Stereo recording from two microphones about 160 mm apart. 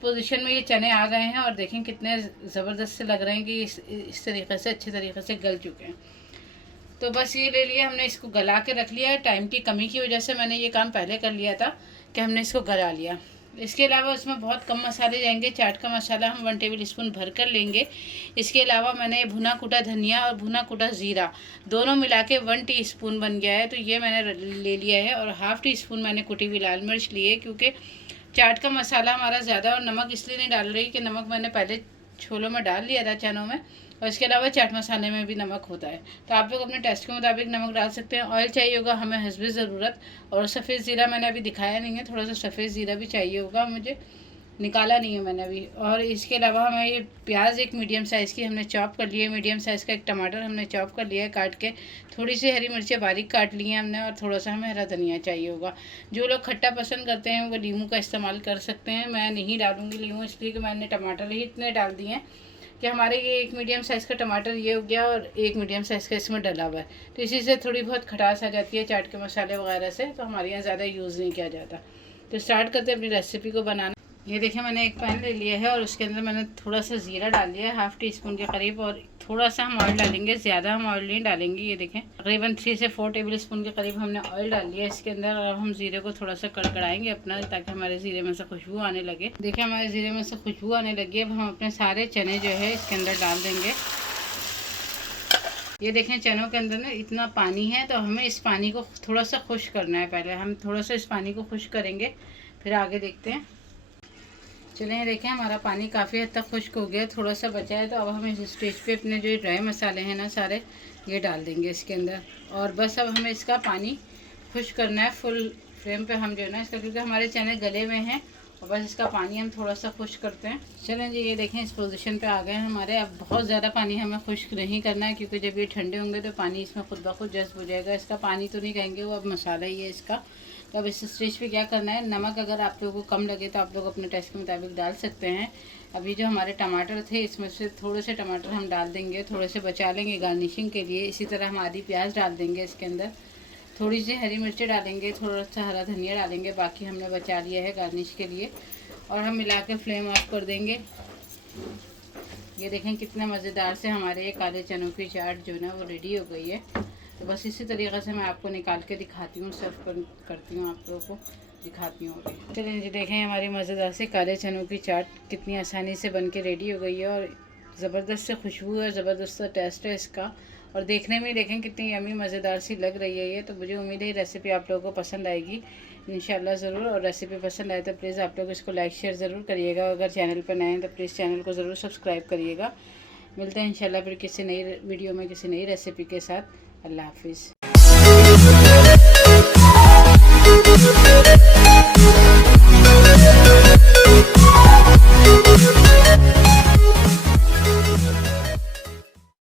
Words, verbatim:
Position में ये चने आ गए हैं और देखें कितने ज़बरदस्त से लग रहे हैं कि इस इस तरीके से अच्छे तरीके से गल चुके हैं। तो बस ये ले लिया हमने, इसको गला के रख लिया है। टाइम की कमी की वजह से मैंने ये काम पहले कर लिया था कि हमने इसको गला लिया। इसके अलावा उसमें बहुत कम मसाले जाएंगे। चाट का मसाला हम वन टेबल स्पून भर कर लेंगे। इसके अलावा मैंने भुना कूटा धनिया और भुना कूटा ज़ीरा दोनों मिला के वन टीस्पून बन गया है, तो ये मैंने ले लिया है। और हाफ़ टी स्पून मैंने कुटी हुई लाल मिर्च ली है, क्योंकि चाट का मसाला हमारा ज़्यादा, और नमक इसलिए नहीं डाल रही कि नमक मैंने पहले छोलों में डाल लिया था, चनों में, और इसके अलावा चाट मसाले में भी नमक होता है, तो आप लोग अपने टेस्ट के मुताबिक नमक डाल सकते हैं। ऑयल चाहिए होगा हमें हस्बे ज़रूरत, और सफ़ेद ज़ीरा मैंने अभी दिखाया नहीं है, थोड़ा सा सफ़ेद ज़ीरा भी चाहिए होगा, मुझे निकाला नहीं है मैंने अभी। और इसके अलावा हमें ये प्याज एक मीडियम साइज़ की हमने चॉप कर लिया है, मीडियम साइज़ का एक टमाटर हमने चॉप कर लिया है काट के, थोड़ी सी हरी मिर्चें बारीक काट ली हैं हमने, और थोड़ा सा हमें हरा धनिया चाहिए होगा। जो लोग खट्टा पसंद करते हैं वो नींबू का इस्तेमाल कर सकते हैं, मैं नहीं डालूँगी नींबू, इसलिए कि मैंने टमाटर ही इतने डाल दिए हैं कि हमारे ये एक मीडियम साइज़ का टमाटर ये हो गया और एक मीडियम साइज़ का इसमें डला हुआ है, तो इसी से थोड़ी बहुत खटास आ जाती है चाट के मसाले वगैरह से, तो हमारे यहाँ ज़्यादा यूज़ नहीं किया जाता। तो स्टार्ट करते हैं अपनी रेसिपी को बनाना। ये देखिए मैंने एक पैन ले लिया है और उसके अंदर मैंने थोड़ा सा ज़ीरा डाल लिया है, हाफ़ टी स्पून के करीब, और थोड़ा सा हम ऑयल डालेंगे, ज़्यादा हम ऑयल नहीं डालेंगे। ये देखें तकरीबन थ्री से फोर टेबल स्पून के करीब हमने ऑयल डाल लिया इसके अंदर, और हम ज़ीरे को थोड़ा सा कड़कड़ाएंगे अपना, ताकि हमारे ज़ीरे में से खुशबू आने लगे। देखिए हमारे ज़ीरे में से खुशबू आने लगी। अब हम अपने सारे चने जो है इसके अंदर डाल देंगे। ये देखें चनों के अंदर ना इतना पानी है, तो हमें इस पानी को थोड़ा सा खुश्क करना है। पहले हम थोड़ा सा इस पानी को खुश्क करेंगे, फिर आगे देखते हैं। चलें देखें हमारा पानी काफ़ी हद तक खुश्क हो गया, थोड़ा सा बचा है, तो अब हम इस स्टेज पे अपने जो ड्राई मसाले हैं ना सारे ये डाल देंगे इसके अंदर, और बस अब हमें इसका पानी खुश्क करना है। फुल फ्लेम पे हम जो है ना इसका, क्योंकि हमारे चने गले में हैं, और बस इसका पानी हम थोड़ा सा खुश्क करते हैं। चलें जी ये देखें इस पोजीशन पे आ गए हैं हमारे। अब बहुत ज़्यादा पानी हमें खुश्क नहीं करना है, क्योंकि जब ये ठंडे होंगे तो पानी इसमें खुद ब खुद जज्ब हो जाएगा। इसका पानी तो नहीं कहेंगे, वो अब मसाला ही है इसका। तो अब इस स्टेज पे क्या करना है, नमक अगर आप लोगों को कम लगे तो आप लोग अपने टेस्ट के मुताबिक डाल सकते हैं। अभी जो हमारे टमाटर थे इसमें से थोड़े से टमाटर हम डाल देंगे, थोड़े से बचा लेंगे गार्निशिंग के लिए। इसी तरह हम आधी प्याज डाल देंगे इसके अंदर, थोड़ी सी हरी मिर्चें डालेंगे, थोड़ा सा हरा धनिया डालेंगे, बाकी हमने बचा लिया है गार्निश के लिए। और हम मिला के फ्लेम ऑफ कर देंगे। ये देखें कितने मज़ेदार से हमारे ये काले चनों की चाट जो है ना वो रेडी हो गई है। तो बस इसी तरीक़े से मैं आपको निकाल के दिखाती हूँ, सर्व कर, करती हूँ आप लोगों को दिखाती हूँ। चलिए जी देखें हमारी मज़ेदार से काले चनों की चाट कितनी आसानी से बन के रेडी हो गई है, और ज़बरदस्त से खुशबू है, ज़बरदस्त टेस्ट है इसका, और देखने में देखें कितनी यम्मी मज़ेदार सी लग रही है ये। तो मुझे उम्मीद है रेसिपी आप लोगों को पसंद आएगी इंशाल्लाह ज़रूर। और रेसिपी पसंद आए तो प्लीज़ आप लोग इसको लाइक शेयर ज़रूर करिएगा। अगर चैनल पर नए हैं तो प्लीज़ चैनल को ज़रूर सब्सक्राइब करिएगा। मिलते हैं इंशाल्लाह फिर किसी नई वीडियो में किसी नई रेसिपी के साथ। अल्लाह हाफिज़।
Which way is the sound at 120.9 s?
55° left (ahead or behind).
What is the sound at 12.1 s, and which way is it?
A woman's voice, 50° left (ahead or behind).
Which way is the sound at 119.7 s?
75° left (ahead or behind).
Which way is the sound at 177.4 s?
60° left (ahead or behind).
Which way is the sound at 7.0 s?
80° left.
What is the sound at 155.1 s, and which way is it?
A woman's voice, 65° left (ahead or behind).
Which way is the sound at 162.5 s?
60° left (ahead or behind).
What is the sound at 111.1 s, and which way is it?
A woman's voice, 65° left (ahead or behind).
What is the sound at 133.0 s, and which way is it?
Speech, 60° left (ahead or behind).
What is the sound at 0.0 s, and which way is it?
Speech, 80° left.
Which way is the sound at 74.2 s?
40° left (ahead or behind).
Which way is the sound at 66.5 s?
65° left (ahead or behind).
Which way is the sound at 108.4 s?
90° left.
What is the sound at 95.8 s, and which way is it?
A woman's voice, 60° left (ahead or behind).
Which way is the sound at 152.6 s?
60° left (ahead or behind).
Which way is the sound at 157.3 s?
65° left (ahead or behind).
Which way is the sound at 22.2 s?
55° left (ahead or behind).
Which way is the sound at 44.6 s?
65° left (ahead or behind).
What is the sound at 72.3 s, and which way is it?
A woman's voice, 60° left (ahead or behind).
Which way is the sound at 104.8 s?
85° left.